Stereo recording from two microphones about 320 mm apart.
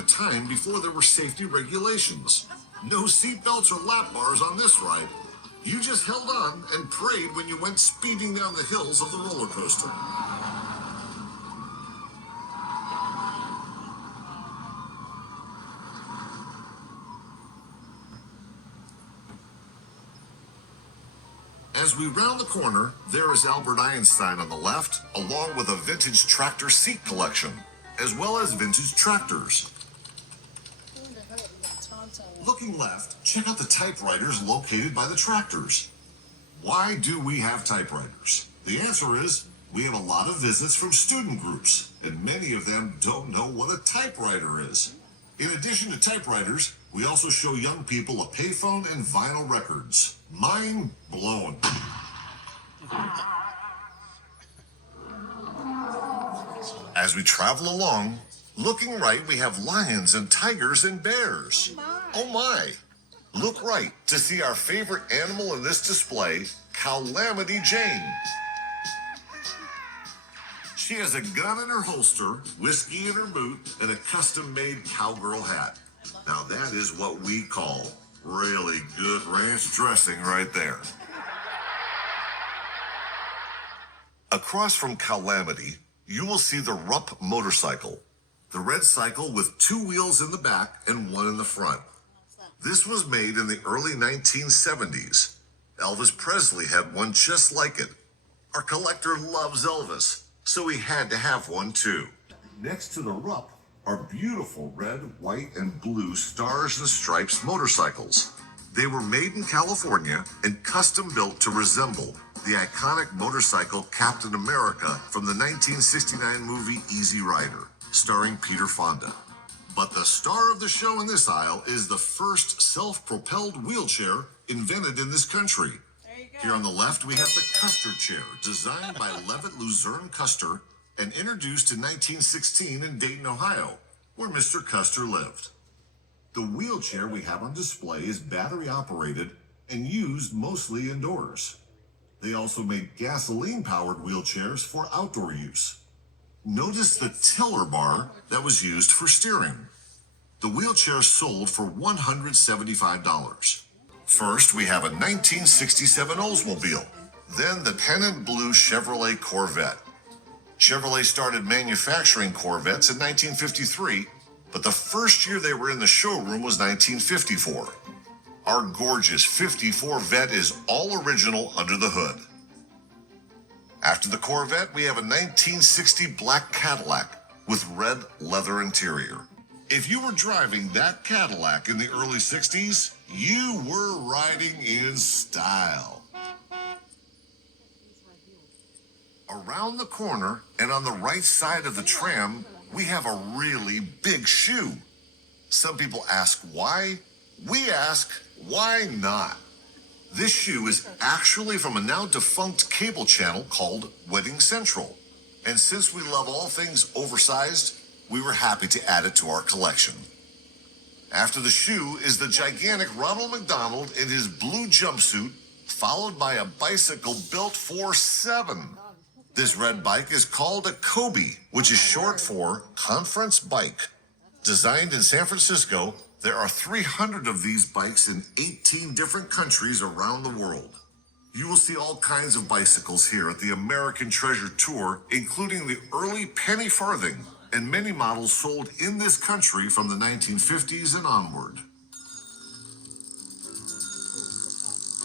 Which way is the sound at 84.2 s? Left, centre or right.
Centre.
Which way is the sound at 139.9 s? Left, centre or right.
Centre.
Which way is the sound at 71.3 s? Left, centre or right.
Centre.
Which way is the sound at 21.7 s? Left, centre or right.
Centre.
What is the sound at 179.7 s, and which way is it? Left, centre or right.
Speech, right.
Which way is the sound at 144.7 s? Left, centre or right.
Left.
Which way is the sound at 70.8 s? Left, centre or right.
Centre.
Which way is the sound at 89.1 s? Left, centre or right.
Centre.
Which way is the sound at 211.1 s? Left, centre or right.
Centre.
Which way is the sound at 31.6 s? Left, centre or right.
Left.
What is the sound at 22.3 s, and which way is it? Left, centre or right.
Speech, centre.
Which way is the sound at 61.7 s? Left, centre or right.
Right.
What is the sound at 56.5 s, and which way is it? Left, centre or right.
Speech, centre.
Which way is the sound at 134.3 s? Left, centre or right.
Centre.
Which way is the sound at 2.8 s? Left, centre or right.
Centre.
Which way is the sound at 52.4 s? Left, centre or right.
Centre.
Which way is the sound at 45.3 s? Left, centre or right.
Left.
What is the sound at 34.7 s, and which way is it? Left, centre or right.
A man's voice, centre.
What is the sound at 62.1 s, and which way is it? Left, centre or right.
Speech, centre.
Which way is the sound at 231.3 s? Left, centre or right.
Centre.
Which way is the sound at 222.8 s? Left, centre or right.
Centre.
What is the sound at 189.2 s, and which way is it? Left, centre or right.
Speech, centre.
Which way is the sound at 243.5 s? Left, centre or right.
Centre.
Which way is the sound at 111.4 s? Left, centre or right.
Centre.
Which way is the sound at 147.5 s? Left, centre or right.
Centre.